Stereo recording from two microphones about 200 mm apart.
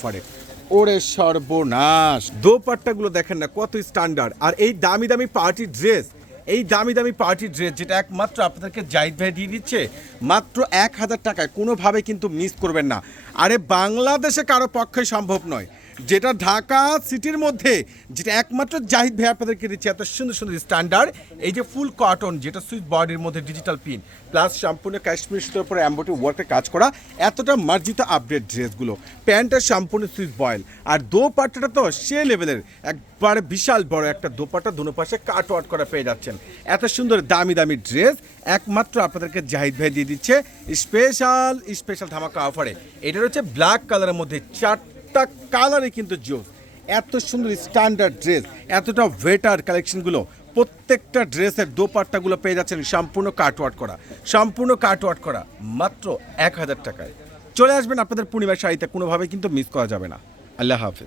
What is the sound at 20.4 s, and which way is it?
A man's voice, 5° right (ahead or behind).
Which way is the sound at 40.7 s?
Centre (ahead or behind).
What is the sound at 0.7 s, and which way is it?
A man's voice, 20° right (ahead or behind).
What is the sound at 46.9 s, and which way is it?
A man's voice, 20° right (ahead or behind).